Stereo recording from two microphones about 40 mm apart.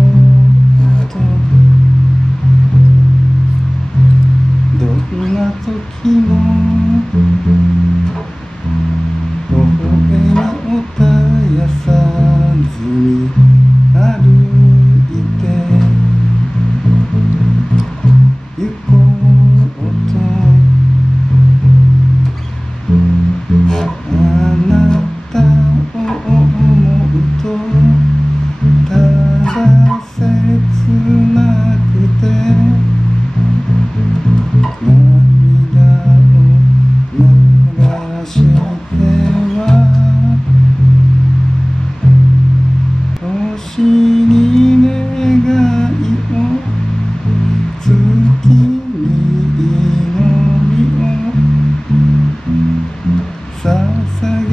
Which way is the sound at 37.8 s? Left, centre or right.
Centre.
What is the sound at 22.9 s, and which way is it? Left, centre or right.
Music, centre.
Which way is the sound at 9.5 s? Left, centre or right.
Centre.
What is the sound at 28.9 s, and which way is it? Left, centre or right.
Music, centre.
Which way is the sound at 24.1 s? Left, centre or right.
Centre.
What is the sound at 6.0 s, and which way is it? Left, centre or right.
Music, centre.